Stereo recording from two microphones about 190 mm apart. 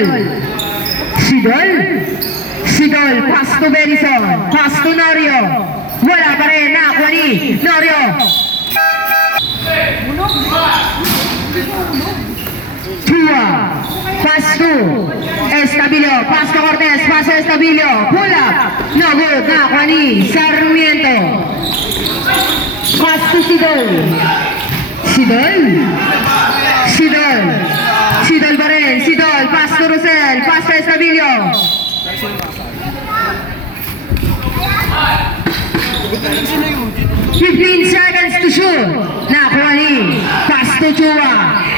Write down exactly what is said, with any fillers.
Sidol? Sidol, pasto Benison, pasto Norio. Wala pa rin, nakakuha ni Norio. Tua, pasto, Estabilio, pasto Cortez, pasto Estabilio. Pull up, no good, nakakuha ni Sarmiento. Pasto Sidol. Sidol? Sidol. Sidol pa rin, Sidol, pasto Rosel, pasto Estabilio. fifteen seconds to shoot. Nakuha ni Pasto Chua.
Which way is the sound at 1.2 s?
65° left (ahead or behind).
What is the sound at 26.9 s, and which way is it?
A man's voice, 65° left (ahead or behind).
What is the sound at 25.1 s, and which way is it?
Speech, 50° left (ahead or behind).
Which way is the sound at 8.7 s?
55° left (ahead or behind).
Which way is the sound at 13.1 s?
60° left (ahead or behind).